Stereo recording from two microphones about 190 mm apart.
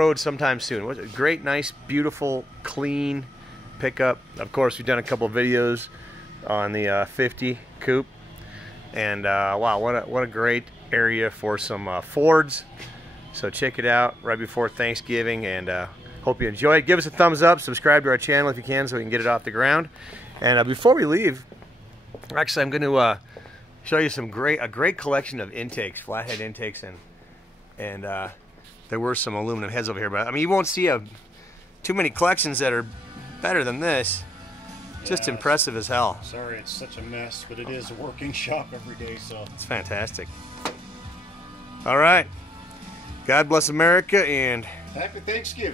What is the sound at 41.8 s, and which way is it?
Speech, 10° left (ahead or behind).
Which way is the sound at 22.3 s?
Centre (ahead or behind).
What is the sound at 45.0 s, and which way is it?
Speech, 40° left (ahead or behind).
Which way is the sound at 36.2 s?
50° left (ahead or behind).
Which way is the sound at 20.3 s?
20° right (ahead or behind).